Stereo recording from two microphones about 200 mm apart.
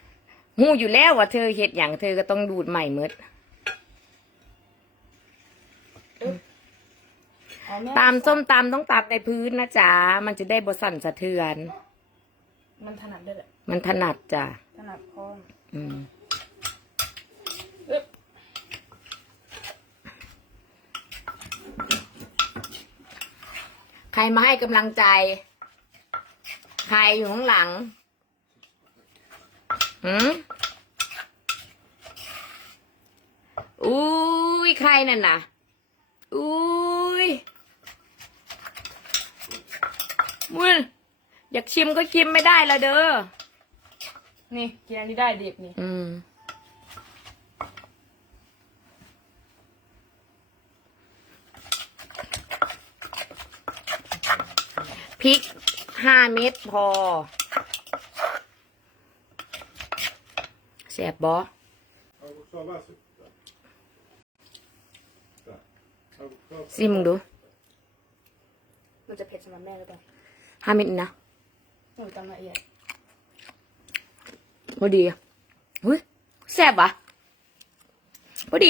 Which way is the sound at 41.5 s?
10° left (ahead or behind).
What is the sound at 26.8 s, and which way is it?
A woman's voice, 15° left (ahead or behind).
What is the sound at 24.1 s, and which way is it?
A woman's voice, 15° left (ahead or behind).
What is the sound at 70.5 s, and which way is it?
Speech, 10° right (ahead or behind).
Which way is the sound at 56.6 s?
5° left (ahead or behind).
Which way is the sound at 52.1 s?
10° left (ahead or behind).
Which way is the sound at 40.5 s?
5° left (ahead or behind).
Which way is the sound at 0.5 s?
Centre (ahead or behind).